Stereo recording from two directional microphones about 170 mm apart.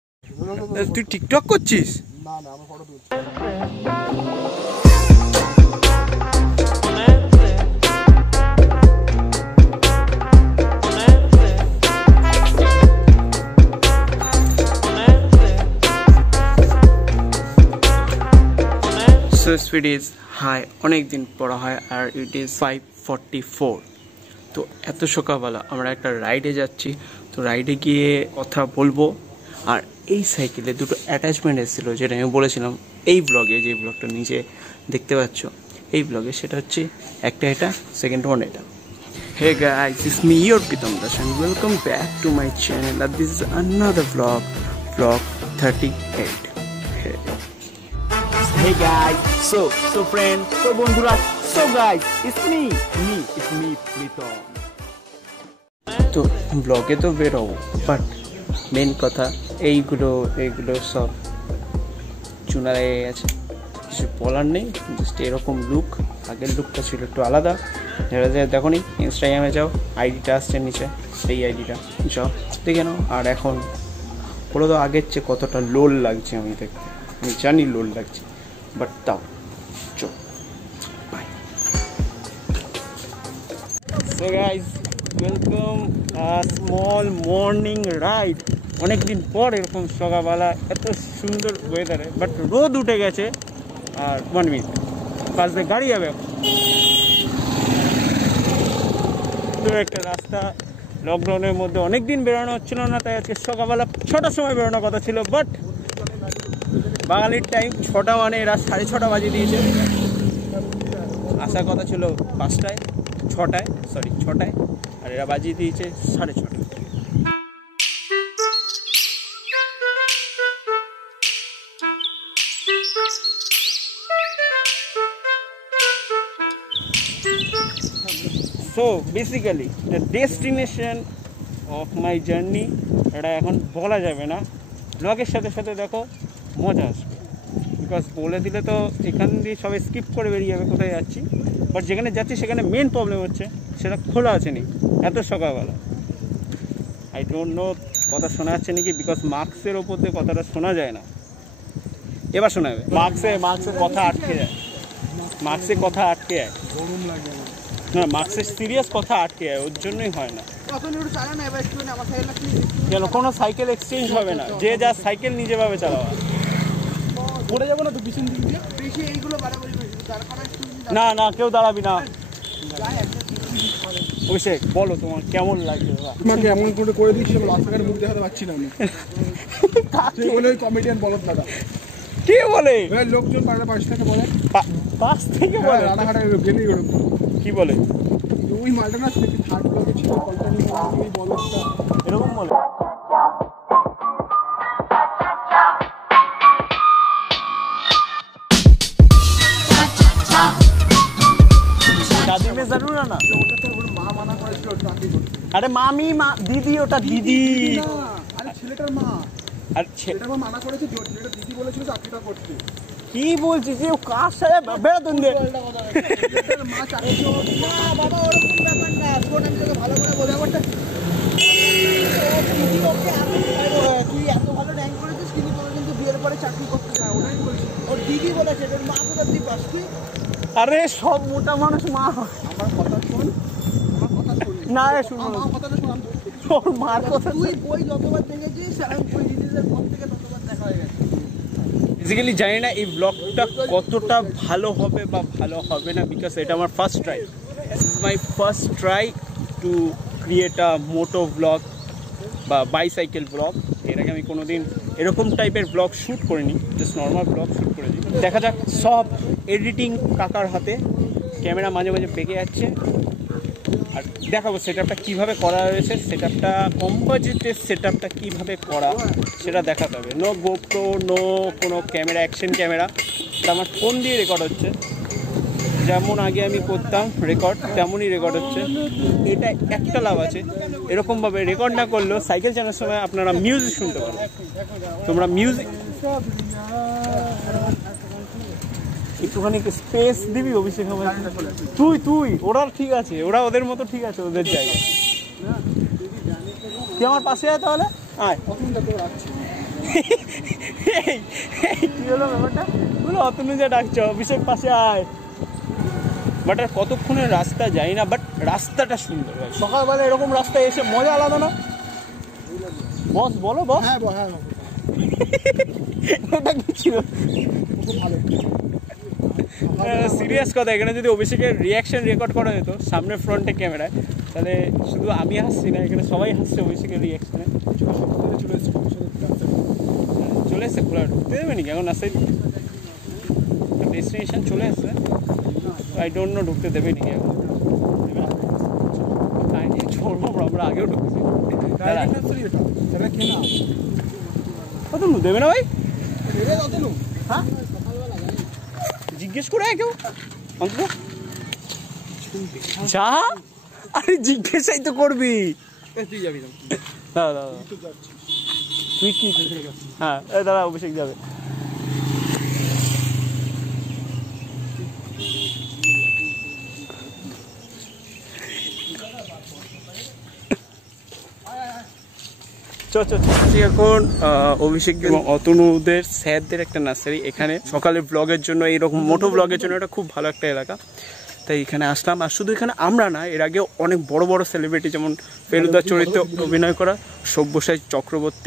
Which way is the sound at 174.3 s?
15° left (ahead or behind).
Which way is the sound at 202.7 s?
10° right (ahead or behind).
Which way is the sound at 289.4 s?
15° right (ahead or behind).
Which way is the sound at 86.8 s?
20° left (ahead or behind).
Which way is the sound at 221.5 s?
55° right (ahead or behind).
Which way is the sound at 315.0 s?
5° right (ahead or behind).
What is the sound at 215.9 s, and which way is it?
Speech, 10° left (ahead or behind).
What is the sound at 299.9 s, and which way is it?
Speech, centre (ahead or behind).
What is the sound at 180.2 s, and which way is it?
A man's voice, 60° left (ahead or behind).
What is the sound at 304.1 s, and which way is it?
Speech, 15° left (ahead or behind).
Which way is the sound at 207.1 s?
5° left (ahead or behind).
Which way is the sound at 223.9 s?
40° right (ahead or behind).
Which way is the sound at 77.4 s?
5° left (ahead or behind).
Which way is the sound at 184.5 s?
Centre (ahead or behind).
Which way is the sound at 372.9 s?
30° left (ahead or behind).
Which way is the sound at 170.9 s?
Centre (ahead or behind).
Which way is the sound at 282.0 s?
15° left (ahead or behind).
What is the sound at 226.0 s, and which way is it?
Vehicle, 25° right (ahead or behind).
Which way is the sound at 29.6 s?
5° right (ahead or behind).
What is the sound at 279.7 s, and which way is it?
Speech, centre (ahead or behind).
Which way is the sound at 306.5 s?
5° left (ahead or behind).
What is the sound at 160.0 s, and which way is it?
Speech, 5° left (ahead or behind).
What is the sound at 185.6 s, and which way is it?
Speech, 55° left (ahead or behind).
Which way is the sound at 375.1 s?
5° left (ahead or behind).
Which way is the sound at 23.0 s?
10° right (ahead or behind).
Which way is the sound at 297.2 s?
25° left (ahead or behind).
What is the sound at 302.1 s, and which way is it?
Speech, 25° right (ahead or behind).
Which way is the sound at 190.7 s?
5° left (ahead or behind).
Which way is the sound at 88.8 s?
5° left (ahead or behind).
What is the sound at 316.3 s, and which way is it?
Speech, 20° right (ahead or behind).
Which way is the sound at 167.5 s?
40° right (ahead or behind).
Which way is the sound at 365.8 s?
Centre (ahead or behind).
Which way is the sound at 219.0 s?
50° right (ahead or behind).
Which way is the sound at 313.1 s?
15° right (ahead or behind).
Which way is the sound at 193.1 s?
Centre (ahead or behind).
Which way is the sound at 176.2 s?
45° left (ahead or behind).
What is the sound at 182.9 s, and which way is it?
Speech, 55° left (ahead or behind).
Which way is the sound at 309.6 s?
20° right (ahead or behind).